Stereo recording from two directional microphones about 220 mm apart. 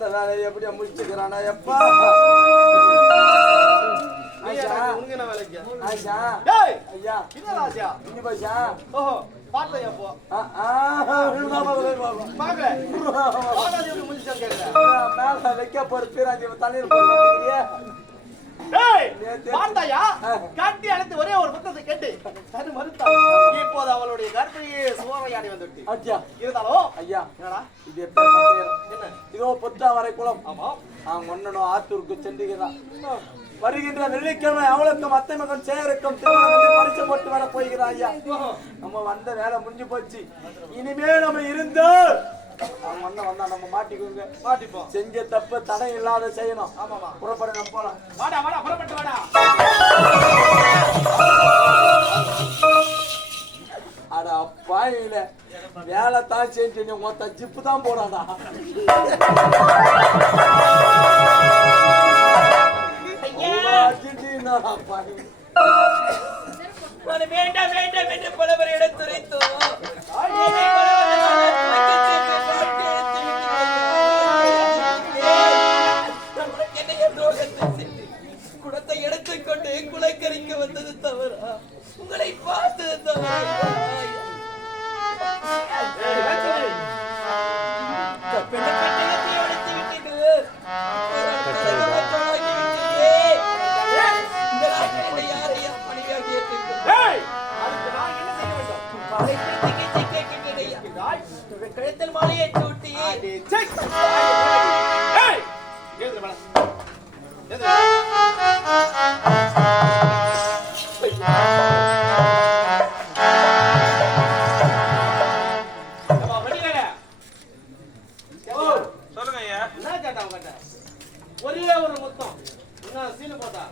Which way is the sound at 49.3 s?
Centre (ahead or behind).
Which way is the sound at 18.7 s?
5° left (ahead or behind).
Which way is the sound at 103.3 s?
10° left (ahead or behind).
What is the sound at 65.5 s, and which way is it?
Music, centre (ahead or behind).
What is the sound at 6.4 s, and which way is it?
Speech, centre (ahead or behind).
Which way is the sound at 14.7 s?
Centre (ahead or behind).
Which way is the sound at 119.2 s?
Centre (ahead or behind).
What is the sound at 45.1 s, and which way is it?
A man's voice, centre (ahead or behind).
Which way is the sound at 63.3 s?
10° left (ahead or behind).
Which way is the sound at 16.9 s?
Centre (ahead or behind).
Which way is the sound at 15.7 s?
15° left (ahead or behind).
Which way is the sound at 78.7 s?
15° left (ahead or behind).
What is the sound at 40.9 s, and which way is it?
A man's voice, centre (ahead or behind).